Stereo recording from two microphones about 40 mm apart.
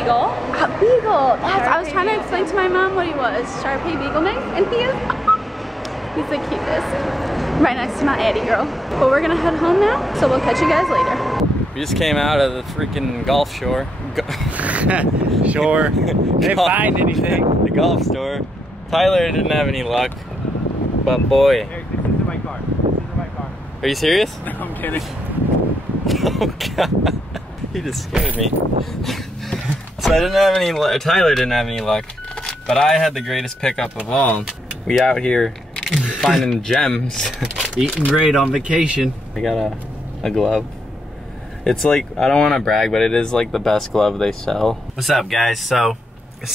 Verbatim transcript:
Beagle? A beagle. Yes, I was trying to explain to my mom what he was. Shar-Pei beagle mix, and he is. He's the cutest. Right next to my Addie girl. But we're gonna head home now, so we'll catch you guys later. We just came out of the freaking golf shore. Sure. Didn't find anything. The golf store. Tyler didn't have any luck. But boy. Eric, this isn't my car. This isn't my car. Are you serious? No, I'm kidding. Oh god. He just scared me. So I didn't have any luck. Tyler didn't have any luck. But I had the greatest pickup of all. We out here finding gems. Eating great on vacation. I got a, a glove. It's like, I don't want to brag, but it is like the best glove they sell. What's up, guys? So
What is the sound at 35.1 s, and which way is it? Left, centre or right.
Speech, centre.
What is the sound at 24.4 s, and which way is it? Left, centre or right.
Speech, left.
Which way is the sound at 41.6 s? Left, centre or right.
Centre.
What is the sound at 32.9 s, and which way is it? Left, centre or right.
Speech, centre.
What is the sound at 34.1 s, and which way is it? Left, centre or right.
Speech, left.